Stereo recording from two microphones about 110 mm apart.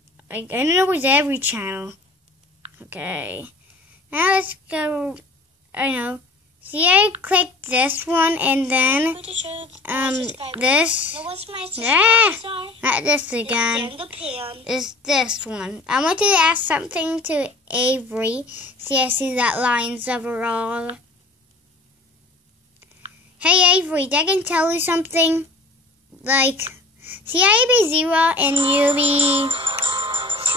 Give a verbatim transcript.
I, I don't know where's every channel. Okay. Now let's go, I know. See, I clicked this one and then, um, this, ah, not this again, it's this one. I want to ask something to Avery. See, I see that lines overall. Hey, Avery, I can tell you something. Like, see, I be Zero and you be,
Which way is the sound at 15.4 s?
10° right (ahead or behind).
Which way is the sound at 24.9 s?
20° right (ahead or behind).